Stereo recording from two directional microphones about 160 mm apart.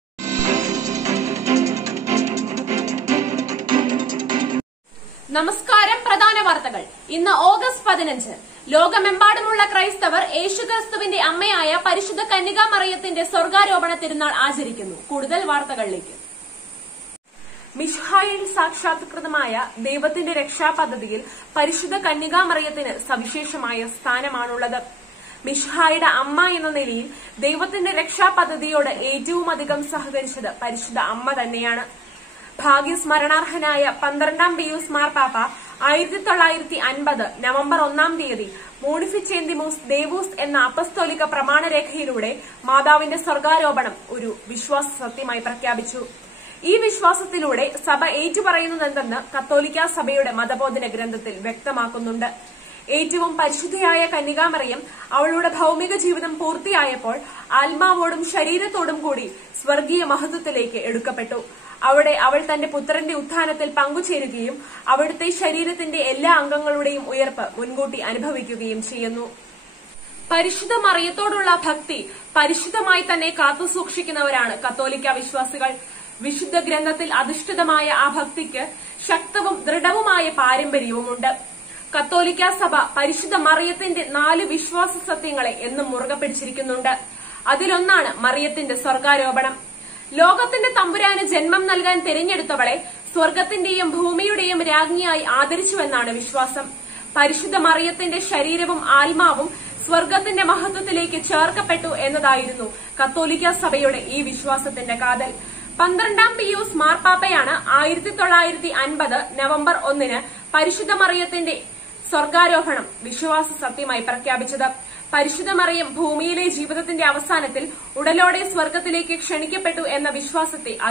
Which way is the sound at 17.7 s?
15° left (ahead or behind).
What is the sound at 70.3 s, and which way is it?
A woman's voice, 5° left (ahead or behind).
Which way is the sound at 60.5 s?
15° left (ahead or behind).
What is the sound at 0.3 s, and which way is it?
Music, 20° right (ahead or behind).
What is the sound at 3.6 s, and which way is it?
Music, 30° right (ahead or behind).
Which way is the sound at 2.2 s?
45° right (ahead or behind).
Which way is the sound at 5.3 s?
5° left (ahead or behind).